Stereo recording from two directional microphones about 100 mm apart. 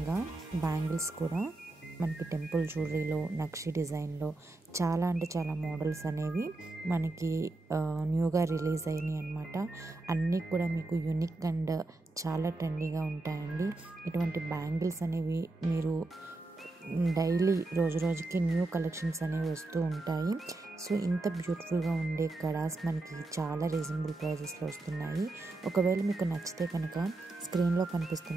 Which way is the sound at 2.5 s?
25° right (ahead or behind).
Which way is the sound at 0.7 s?
30° right (ahead or behind).